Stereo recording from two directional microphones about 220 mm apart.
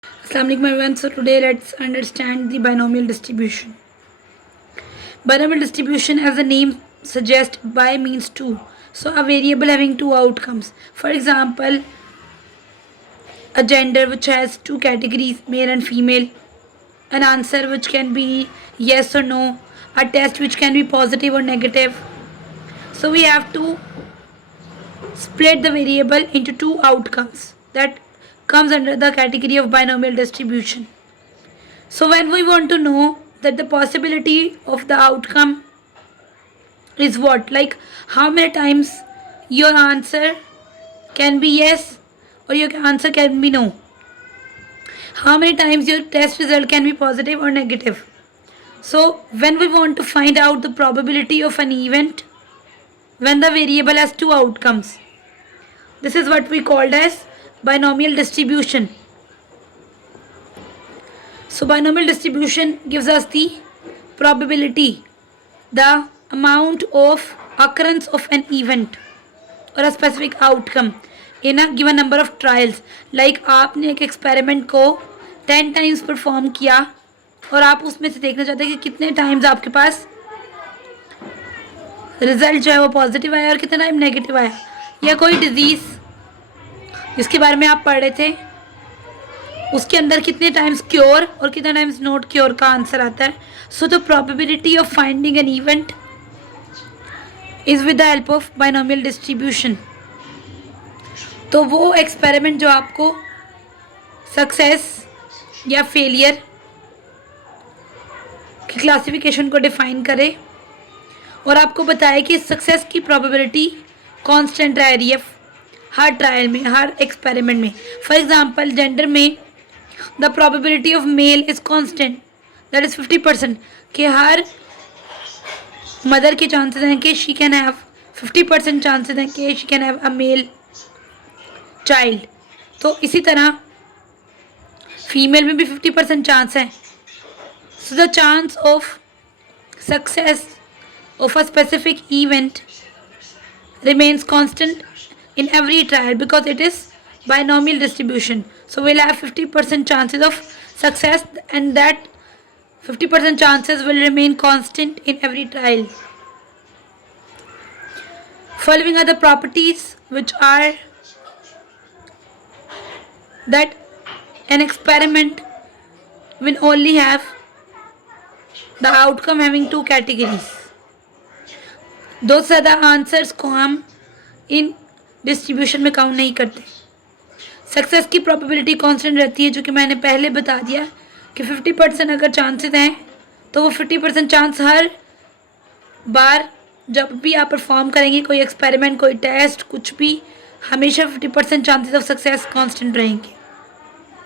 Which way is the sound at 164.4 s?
50° right (ahead or behind).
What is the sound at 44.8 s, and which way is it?
A woman's voice, 50° right (ahead or behind).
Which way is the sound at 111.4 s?
45° right (ahead or behind).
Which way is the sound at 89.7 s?
50° right (ahead or behind).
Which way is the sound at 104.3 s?
45° right (ahead or behind).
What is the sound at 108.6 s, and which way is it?
A woman's voice, 45° right (ahead or behind).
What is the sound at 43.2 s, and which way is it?
A woman's voice, 50° right (ahead or behind).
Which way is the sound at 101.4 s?
45° right (ahead or behind).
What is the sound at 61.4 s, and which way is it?
A woman's voice, 45° right (ahead or behind).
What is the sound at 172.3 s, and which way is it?
A woman's voice, 45° right (ahead or behind).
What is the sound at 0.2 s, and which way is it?
Speech, 45° right (ahead or behind).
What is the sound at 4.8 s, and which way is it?
Speech, 45° right (ahead or behind).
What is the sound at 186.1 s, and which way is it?
Speech, 45° right (ahead or behind).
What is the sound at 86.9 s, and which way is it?
Speech, 45° right (ahead or behind).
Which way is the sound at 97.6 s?
45° right (ahead or behind).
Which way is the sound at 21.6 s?
50° right (ahead or behind).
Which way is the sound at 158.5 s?
45° right (ahead or behind).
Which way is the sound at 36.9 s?
50° right (ahead or behind).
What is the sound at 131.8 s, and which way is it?
Speech, 45° right (ahead or behind).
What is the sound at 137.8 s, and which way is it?
A woman's voice, 45° right (ahead or behind).